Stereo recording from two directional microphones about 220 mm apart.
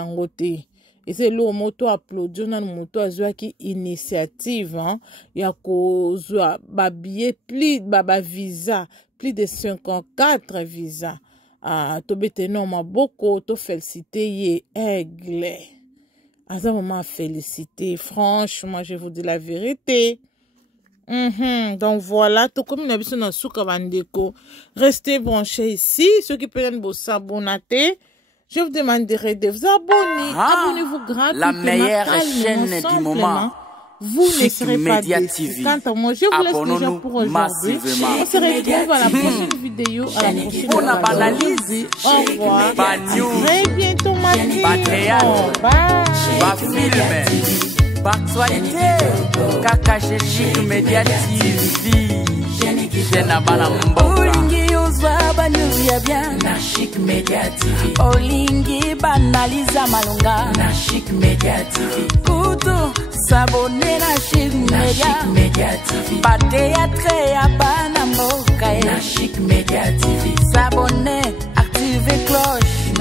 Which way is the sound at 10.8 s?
35° left (ahead or behind).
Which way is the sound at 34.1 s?
Centre (ahead or behind).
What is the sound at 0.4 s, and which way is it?
Speech, 20° left (ahead or behind).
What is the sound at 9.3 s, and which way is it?
Speech, 40° left (ahead or behind).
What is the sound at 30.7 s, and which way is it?
Speech, 20° left (ahead or behind).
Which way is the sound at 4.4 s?
35° left (ahead or behind).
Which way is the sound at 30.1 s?
Centre (ahead or behind).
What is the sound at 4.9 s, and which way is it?
Speech, 25° left (ahead or behind).